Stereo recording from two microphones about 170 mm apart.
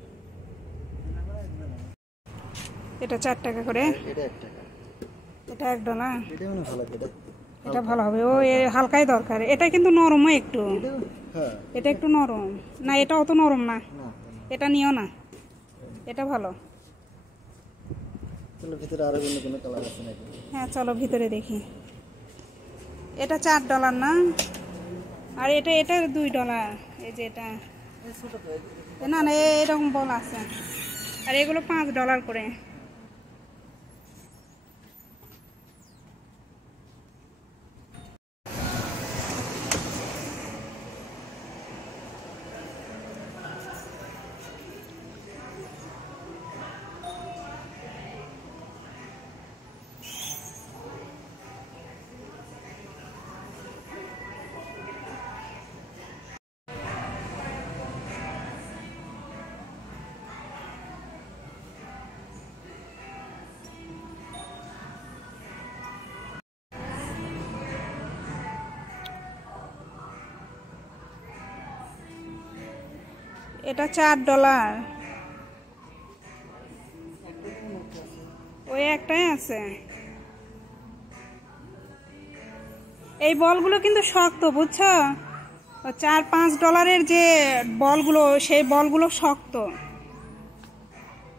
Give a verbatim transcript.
এটা চার টাকা করে, এটা এক টাকা, এটা এক ডলার। এটা মানে ভালো, এটা এটা ভালো হবে। ও এর হালকাই দরকার। এটা কিন্তু নরম একটু, হ্যাঁ এটা একটু নরম না, এটা অত নরম না, এটা নিও না, এটা ভালো। চলো ভিতরে আরো অন্য কোনো কালার আছে নাকি? হ্যাঁ চলো ভিতরে দেখি। এটা চার ডলার না, আর এটা এটা দুই ডলার। এই যে এটা না না এরকম বল আছে, আর এগুলো পাঁচ ডলার করে। এটা চার ডলার, ওই একটাই আছে। এই বলগুলো কিন্তু শক্ত, বুঝছো? চার পাঁচ ডলারের যে বলগুলো, সেই বলগুলো শক্ত।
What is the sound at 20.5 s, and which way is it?
A woman's voice, 15° right (ahead or behind).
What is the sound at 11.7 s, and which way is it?
Speech, 10° left (ahead or behind).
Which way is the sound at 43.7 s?
Centre (ahead or behind).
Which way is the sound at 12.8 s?
5° left (ahead or behind).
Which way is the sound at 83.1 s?
Centre (ahead or behind).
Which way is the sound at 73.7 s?
Centre (ahead or behind).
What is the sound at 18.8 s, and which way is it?
Speech, 40° left (ahead or behind).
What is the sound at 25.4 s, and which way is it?
Speech, centre (ahead or behind).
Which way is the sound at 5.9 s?
Centre (ahead or behind).